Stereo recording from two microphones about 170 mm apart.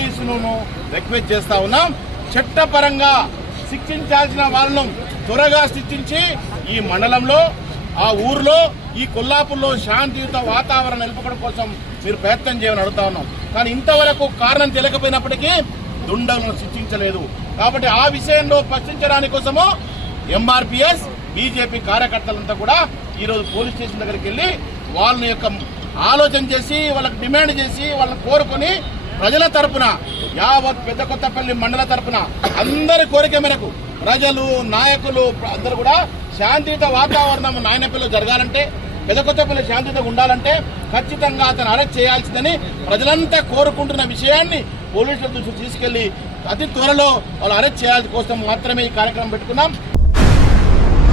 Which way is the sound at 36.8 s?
40° left (ahead or behind).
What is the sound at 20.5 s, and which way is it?
A man's voice, 35° left (ahead or behind).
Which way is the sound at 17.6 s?
35° left (ahead or behind).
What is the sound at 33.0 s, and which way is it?
A man's voice, 40° left (ahead or behind).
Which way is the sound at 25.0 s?
35° left (ahead or behind).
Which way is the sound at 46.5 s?
35° left (ahead or behind).